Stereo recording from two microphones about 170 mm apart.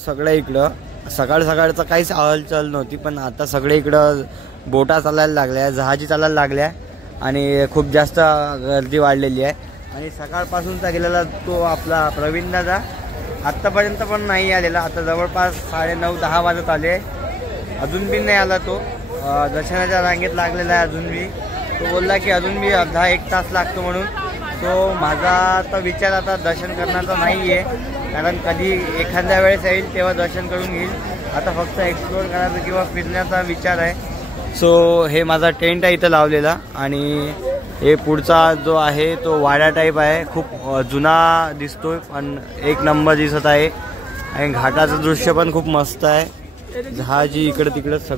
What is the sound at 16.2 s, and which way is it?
Speech, 5° left (ahead or behind).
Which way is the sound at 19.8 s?
10° left (ahead or behind).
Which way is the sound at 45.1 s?
20° right (ahead or behind).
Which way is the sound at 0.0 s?
45° right (ahead or behind).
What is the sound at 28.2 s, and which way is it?
Speech, 10° left (ahead or behind).